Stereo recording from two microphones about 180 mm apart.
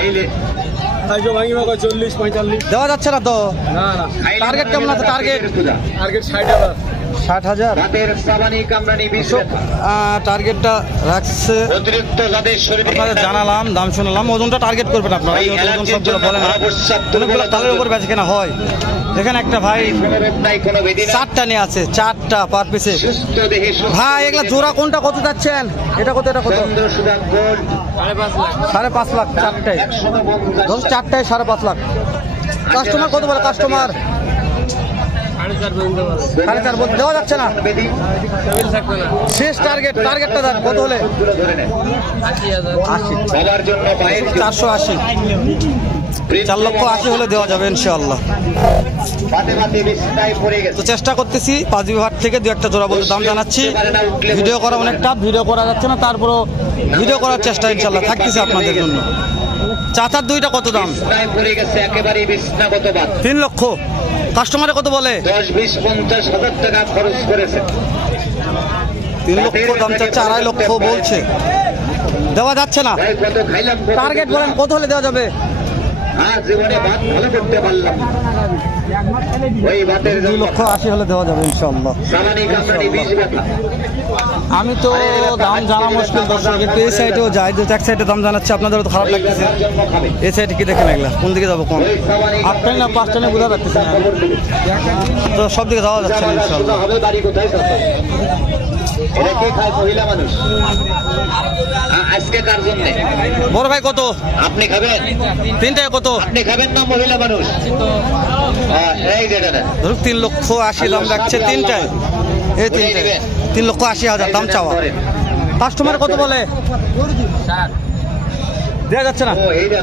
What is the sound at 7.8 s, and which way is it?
Speech, 60° right (ahead or behind).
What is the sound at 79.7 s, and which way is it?
A man's voice, 60° right (ahead or behind).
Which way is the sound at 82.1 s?
60° right (ahead or behind).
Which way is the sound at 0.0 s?
65° right (ahead or behind).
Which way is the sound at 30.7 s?
15° left (ahead or behind).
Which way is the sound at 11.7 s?
35° right (ahead or behind).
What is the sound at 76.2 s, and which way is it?
A man's voice, 65° right (ahead or behind).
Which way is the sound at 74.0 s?
10° left (ahead or behind).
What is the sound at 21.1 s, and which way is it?
Speech, 5° left (ahead or behind).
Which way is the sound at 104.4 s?
45° right (ahead or behind).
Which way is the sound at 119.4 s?
55° right (ahead or behind).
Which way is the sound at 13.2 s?
5° left (ahead or behind).